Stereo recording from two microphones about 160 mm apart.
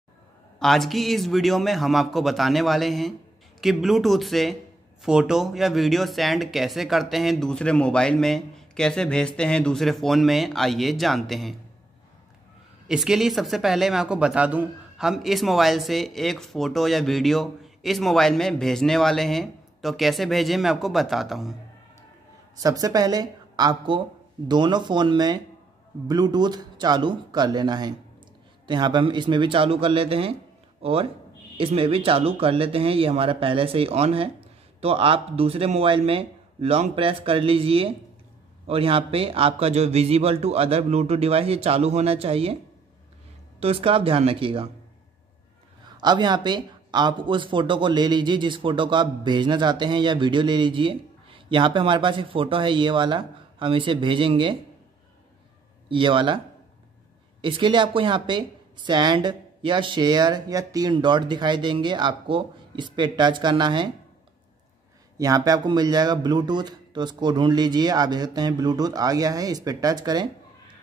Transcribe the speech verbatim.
आज की इस वीडियो में हम आपको बताने वाले हैं कि ब्लूटूथ से फ़ोटो या वीडियो सेंड कैसे करते हैं, दूसरे मोबाइल में कैसे भेजते हैं दूसरे फ़ोन में, आइए जानते हैं। इसके लिए सबसे पहले मैं आपको बता दूं, हम इस मोबाइल से एक फ़ोटो या वीडियो इस मोबाइल में भेजने वाले हैं। तो कैसे भेजें मैं आपको बताता हूं। सबसे पहले आपको दोनों फ़ोन में ब्लूटूथ चालू कर लेना है। तो यहाँ पर हम इसमें भी चालू कर लेते हैं और इसमें भी चालू कर लेते हैं। ये हमारा पहले से ही ऑन है। तो आप दूसरे मोबाइल में लॉन्ग प्रेस कर लीजिए और यहाँ पे आपका जो visible to other Bluetooth device ये चालू होना चाहिए। तो इसका आप ध्यान रखिएगा। अब यहाँ पे आप उस फ़ोटो को ले लीजिए जिस फ़ोटो को आप भेजना चाहते हैं, या वीडियो ले लीजिए। यहाँ पे हमारे पास एक फ़ोटो है, ये वाला हम इसे भेजेंगे, ये वाला। इसके लिए आपको यहाँ पे सेंड या शेयर या तीन डॉट दिखाई देंगे, आपको इस पर टच करना है। यहाँ पे आपको मिल जाएगा ब्लूटूथ, तो उसको ढूंढ लीजिए। आप देख सकते हैं ब्लूटूथ आ गया है, इस पर टच करें।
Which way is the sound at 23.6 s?
30° right (ahead or behind).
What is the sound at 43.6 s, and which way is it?
Speech, 35° right (ahead or behind).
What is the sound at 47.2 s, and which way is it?
Speech, 30° right (ahead or behind).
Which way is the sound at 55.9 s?
30° right (ahead or behind).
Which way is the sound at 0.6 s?
Centre (ahead or behind).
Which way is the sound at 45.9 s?
25° right (ahead or behind).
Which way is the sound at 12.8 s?
5° right (ahead or behind).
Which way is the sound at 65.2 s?
20° right (ahead or behind).